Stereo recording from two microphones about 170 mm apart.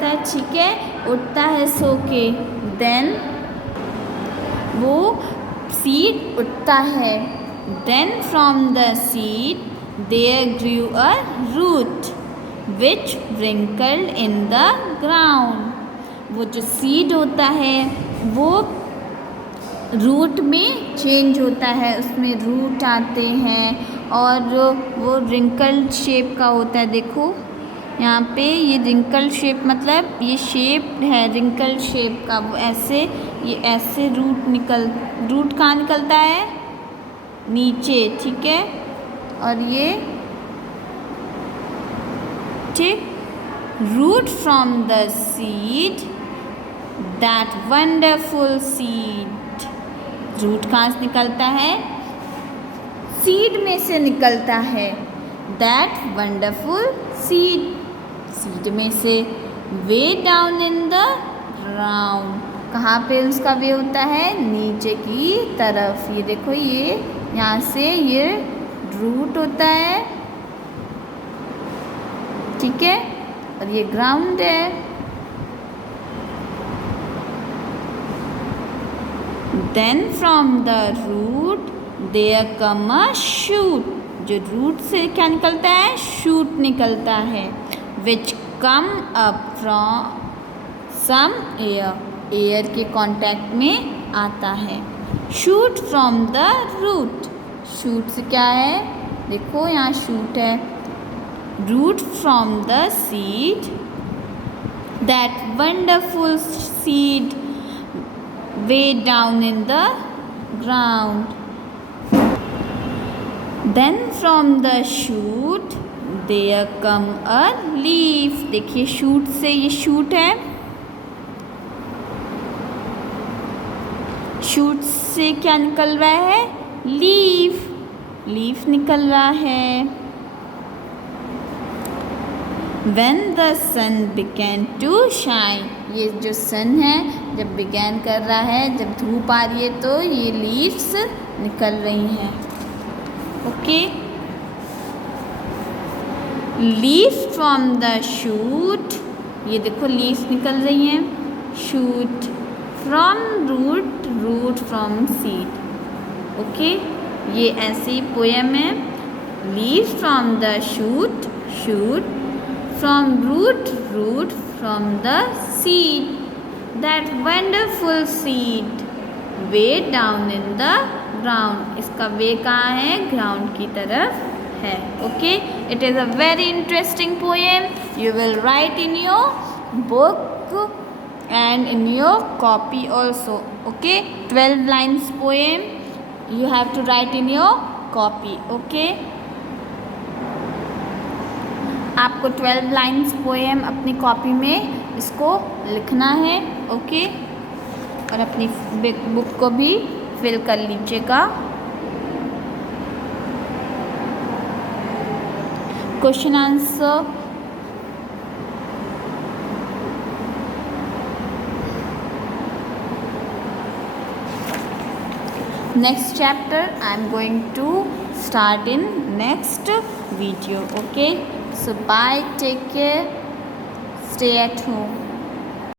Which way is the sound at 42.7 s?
45° right (ahead or behind).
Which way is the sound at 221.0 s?
35° right (ahead or behind).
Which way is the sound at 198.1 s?
45° right (ahead or behind).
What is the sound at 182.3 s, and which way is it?
A woman's voice, 40° right (ahead or behind).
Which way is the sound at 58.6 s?
20° right (ahead or behind).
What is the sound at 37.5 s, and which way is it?
A woman's voice, 35° right (ahead or behind).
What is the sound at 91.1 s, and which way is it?
A woman's voice, 35° right (ahead or behind).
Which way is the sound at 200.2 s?
10° right (ahead or behind).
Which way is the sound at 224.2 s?
20° right (ahead or behind).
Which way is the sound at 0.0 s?
20° right (ahead or behind).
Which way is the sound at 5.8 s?
35° right (ahead or behind).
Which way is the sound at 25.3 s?
45° right (ahead or behind).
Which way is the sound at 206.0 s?
35° right (ahead or behind).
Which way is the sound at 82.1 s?
35° right (ahead or behind).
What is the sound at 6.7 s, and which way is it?
A woman's voice, 20° right (ahead or behind).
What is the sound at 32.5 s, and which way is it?
A woman's voice, 40° right (ahead or behind).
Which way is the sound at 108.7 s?
40° right (ahead or behind).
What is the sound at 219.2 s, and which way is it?
A woman's voice, 40° right (ahead or behind).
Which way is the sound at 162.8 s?
5° left (ahead or behind).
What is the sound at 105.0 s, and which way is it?
A woman's voice, 35° right (ahead or behind).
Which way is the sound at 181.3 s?
35° right (ahead or behind).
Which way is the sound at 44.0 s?
45° right (ahead or behind).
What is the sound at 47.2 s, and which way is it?
A woman's voice, 40° right (ahead or behind).